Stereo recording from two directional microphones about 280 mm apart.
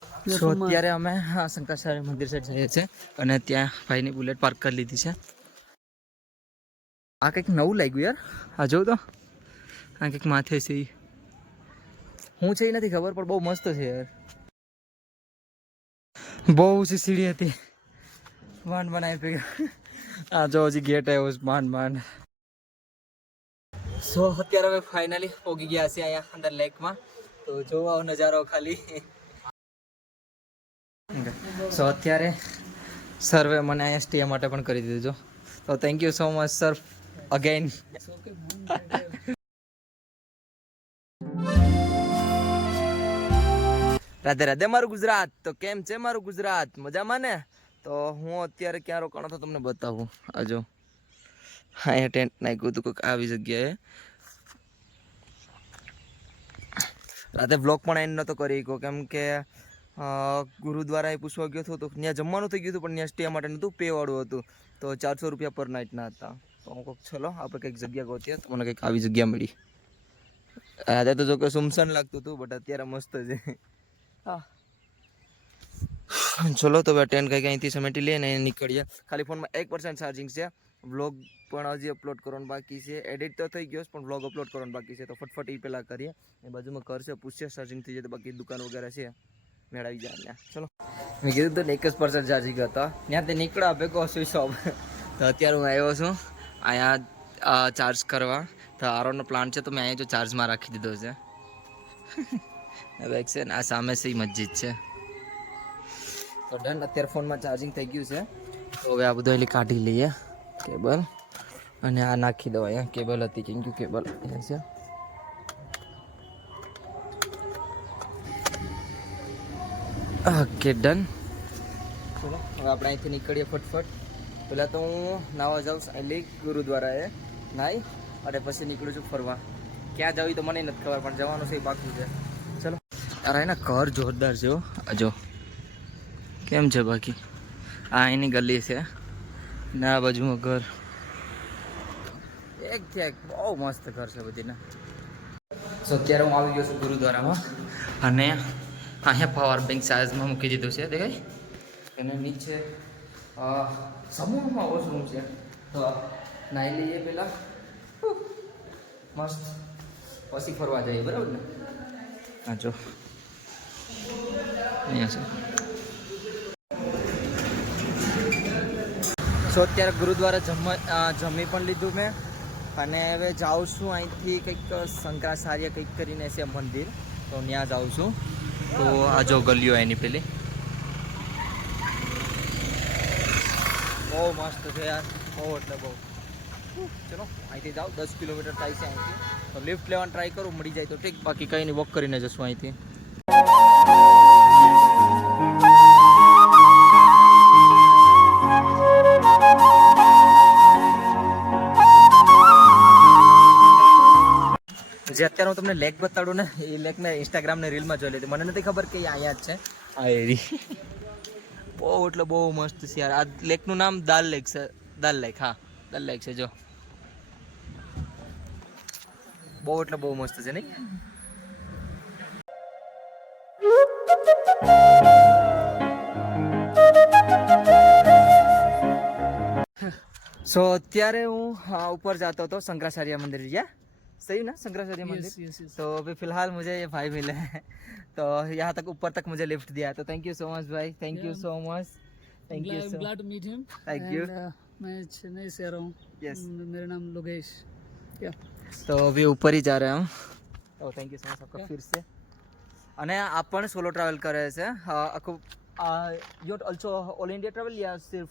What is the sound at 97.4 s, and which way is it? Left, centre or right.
Speech, centre.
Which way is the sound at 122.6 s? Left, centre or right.
Centre.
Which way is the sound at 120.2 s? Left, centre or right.
Centre.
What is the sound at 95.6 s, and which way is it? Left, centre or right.
Speech, centre.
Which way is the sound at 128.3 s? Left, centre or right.
Centre.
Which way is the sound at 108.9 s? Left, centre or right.
Centre.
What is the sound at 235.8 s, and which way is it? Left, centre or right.
A man's voice, centre.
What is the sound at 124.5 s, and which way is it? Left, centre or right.
Speech, centre.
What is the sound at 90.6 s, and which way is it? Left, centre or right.
Speech, centre.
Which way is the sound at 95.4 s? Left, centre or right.
Centre.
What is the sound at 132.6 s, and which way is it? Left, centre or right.
Speech, centre.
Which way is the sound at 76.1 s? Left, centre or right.
Centre.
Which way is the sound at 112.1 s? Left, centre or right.
Centre.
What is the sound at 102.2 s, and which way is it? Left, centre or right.
Speech, centre.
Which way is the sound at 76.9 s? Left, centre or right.
Centre.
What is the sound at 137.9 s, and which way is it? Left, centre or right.
Speech, centre.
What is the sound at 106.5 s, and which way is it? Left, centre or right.
Speech, centre.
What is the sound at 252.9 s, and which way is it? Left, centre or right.
A man's voice, centre.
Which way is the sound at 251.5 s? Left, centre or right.
Centre.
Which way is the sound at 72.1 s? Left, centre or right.
Centre.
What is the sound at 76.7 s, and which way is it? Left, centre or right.
Speech, centre.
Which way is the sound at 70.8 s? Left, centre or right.
Centre.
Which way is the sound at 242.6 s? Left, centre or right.
Left.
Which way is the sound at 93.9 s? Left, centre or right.
Centre.